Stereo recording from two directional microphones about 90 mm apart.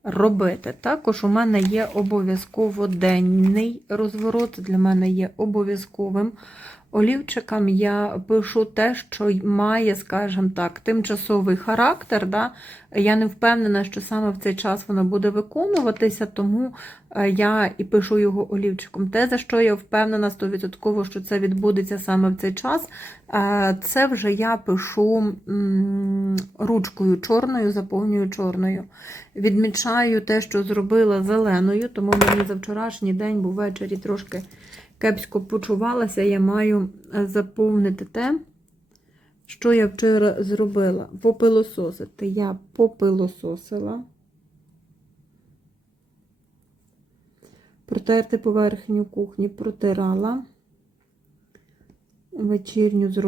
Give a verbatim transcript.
робити. Також у мене є обов'язково денний розворот, для мене є обов'язковим. Олівчиком я пишу те, що має, скажімо так, тимчасовий характер. Да? Я не впевнена, що саме в цей час воно буде виконуватися, тому я і пишу його олівчиком. Те, за що я впевнена сто відсотків, що це відбудеться саме в цей час, це вже я пишу ручкою чорною, заповнюю чорною. Відмічаю те, що зробила зеленою, тому мені за вчорашній день, бо ввечері трошки кепсько почувалася, я маю заповнити те, що я вчора зробила. Попилососити. Я попилососила. Протерти поверхню кухні, протирала. Вечірню зробила.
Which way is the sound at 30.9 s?
5° right (ahead or behind).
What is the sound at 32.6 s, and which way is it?
Speech, 10° right (ahead or behind).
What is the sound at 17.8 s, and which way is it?
Speech, 20° left (ahead or behind).